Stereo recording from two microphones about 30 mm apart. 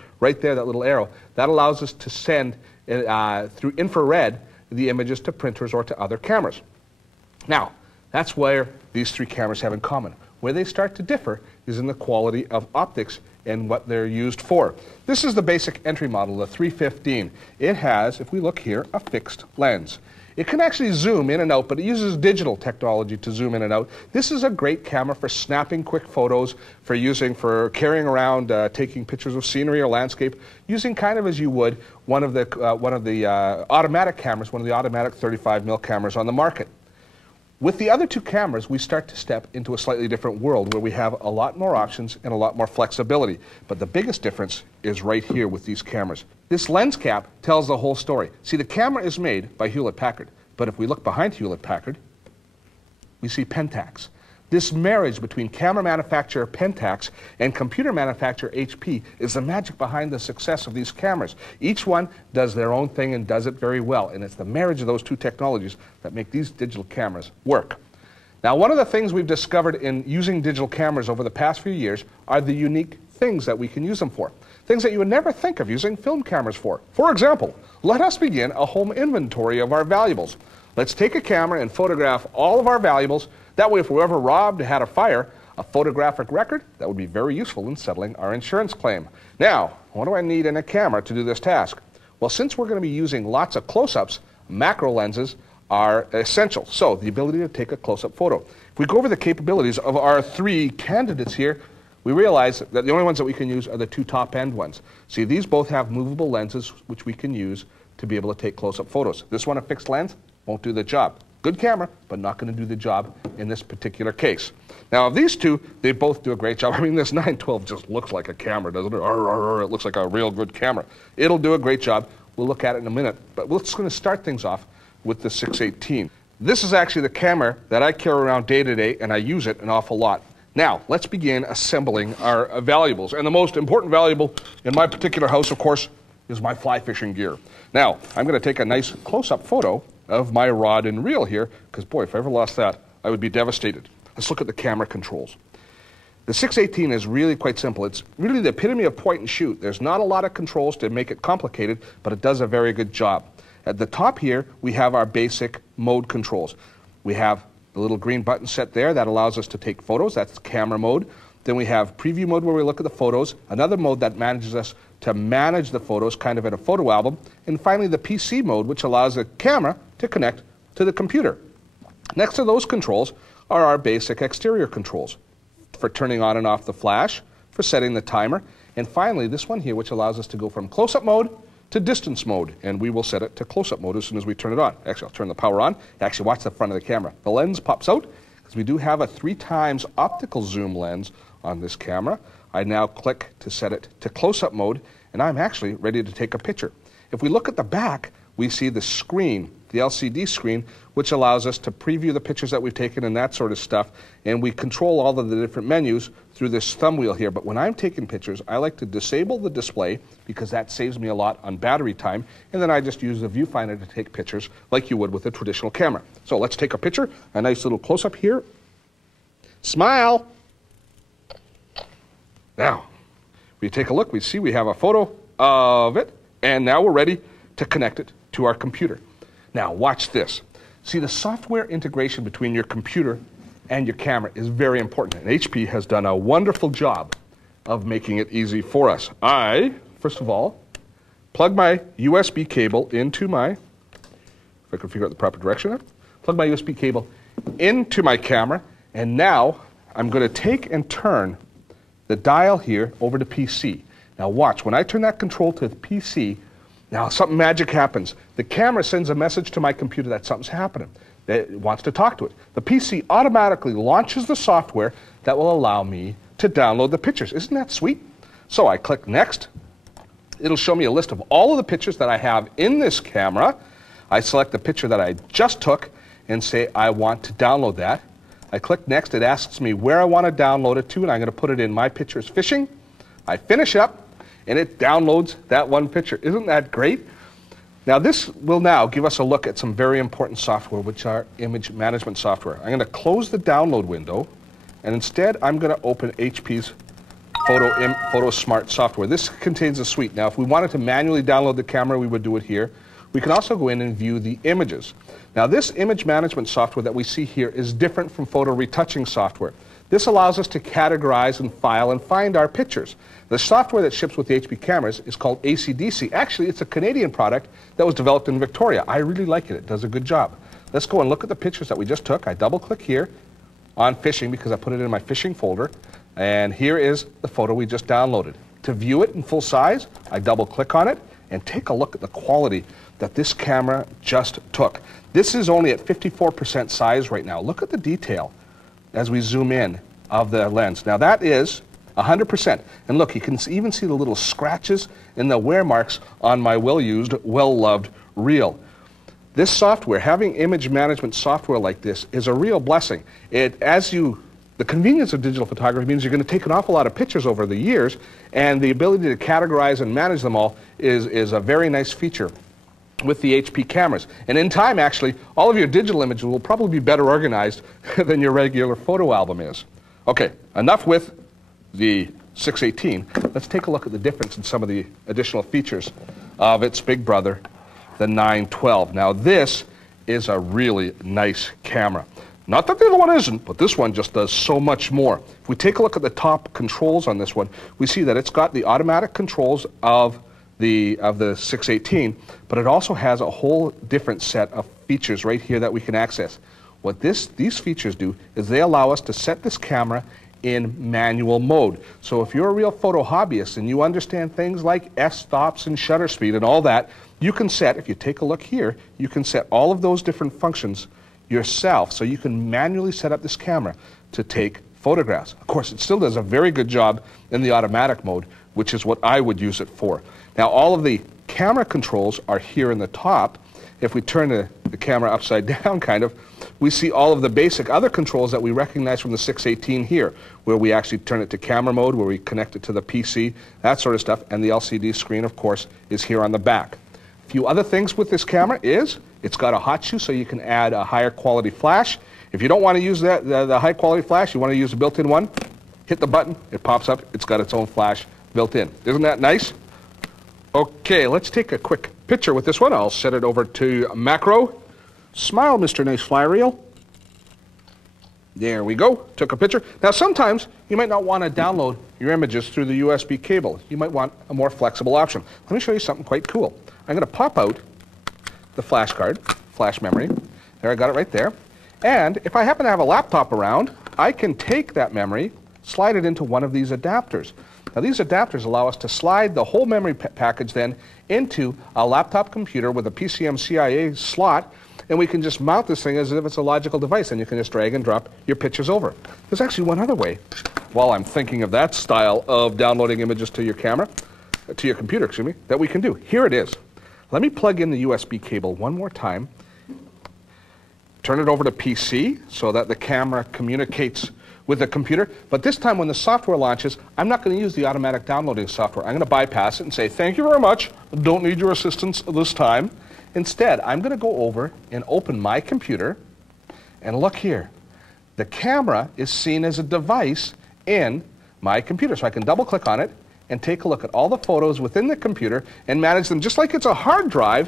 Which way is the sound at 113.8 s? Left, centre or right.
Centre.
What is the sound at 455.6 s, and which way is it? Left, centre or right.
Speech, left.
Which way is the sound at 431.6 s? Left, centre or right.
Left.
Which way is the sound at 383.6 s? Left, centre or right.
Left.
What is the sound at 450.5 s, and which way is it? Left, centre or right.
Speech, left.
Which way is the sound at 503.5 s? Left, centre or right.
Centre.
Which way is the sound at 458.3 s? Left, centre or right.
Left.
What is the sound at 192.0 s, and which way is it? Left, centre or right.
Speech, left.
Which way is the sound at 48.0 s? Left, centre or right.
Left.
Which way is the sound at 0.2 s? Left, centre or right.
Left.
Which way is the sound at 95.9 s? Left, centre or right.
Left.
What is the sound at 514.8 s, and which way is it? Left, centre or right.
A man's voice, left.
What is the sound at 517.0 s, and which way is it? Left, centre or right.
A man's voice, left.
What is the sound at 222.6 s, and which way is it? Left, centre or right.
Speech, left.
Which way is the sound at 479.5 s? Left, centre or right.
Centre.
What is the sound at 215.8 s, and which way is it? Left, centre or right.
Speech, left.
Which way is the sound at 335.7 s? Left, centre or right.
Left.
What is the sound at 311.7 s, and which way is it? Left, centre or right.
Speech, left.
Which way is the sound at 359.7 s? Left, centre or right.
Left.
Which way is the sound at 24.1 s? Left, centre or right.
Left.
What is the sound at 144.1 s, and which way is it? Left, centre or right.
A man's voice, left.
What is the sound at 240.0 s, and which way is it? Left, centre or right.
A man's voice, left.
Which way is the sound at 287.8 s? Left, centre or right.
Left.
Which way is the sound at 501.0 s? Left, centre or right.
Left.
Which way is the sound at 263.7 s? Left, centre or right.
Left.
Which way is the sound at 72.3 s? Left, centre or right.
Left.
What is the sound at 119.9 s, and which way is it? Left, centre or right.
Speech, centre.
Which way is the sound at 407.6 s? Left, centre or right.
Left.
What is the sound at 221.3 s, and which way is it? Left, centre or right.
Biting, left.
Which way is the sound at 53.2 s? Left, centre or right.
Left.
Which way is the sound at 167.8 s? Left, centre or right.
Left.